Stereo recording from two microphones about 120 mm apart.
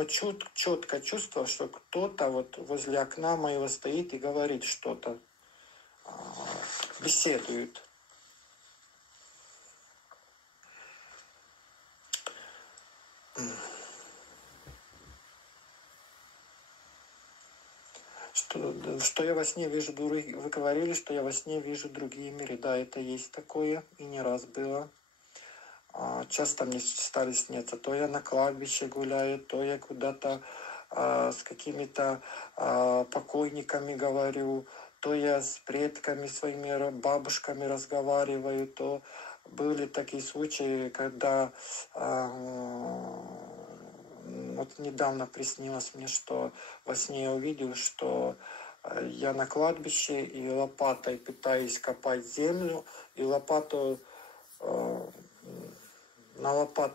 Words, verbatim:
Чет, четко чувствовал, что кто-то вот возле окна моего стоит и говорит что-то, беседует. Что, что я во сне вижу, вы говорили, что я во сне вижу другие миры. Да, это есть такое, и не раз было. Часто мне стали сниться, то я на кладбище гуляю, то я куда-то а, с какими-то а, покойниками говорю, то я с предками своими, бабушками разговариваю, то были такие случаи, когда а, вот недавно приснилось мне, что во сне я увидел, что я на кладбище и лопатой пытаюсь копать землю, и лопату а, на лопату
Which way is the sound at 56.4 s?
45° left (ahead or behind).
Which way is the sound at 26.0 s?
45° left (ahead or behind).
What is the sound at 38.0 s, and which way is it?
Speech, 45° left (ahead or behind).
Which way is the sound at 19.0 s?
45° left (ahead or behind).